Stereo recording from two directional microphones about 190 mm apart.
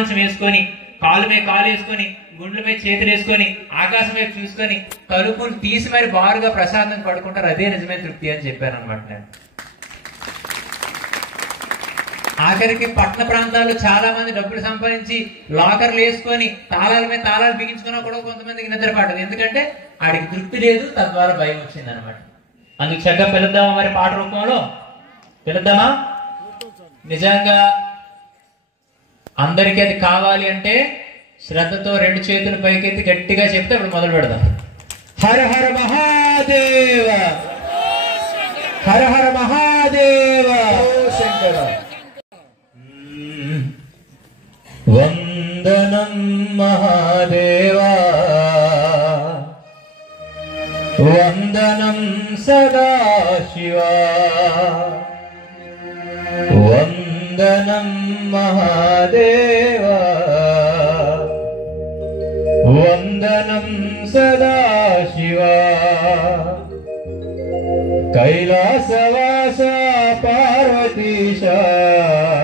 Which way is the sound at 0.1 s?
40° left (ahead or behind).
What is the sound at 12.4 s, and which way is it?
Speech, 50° left (ahead or behind).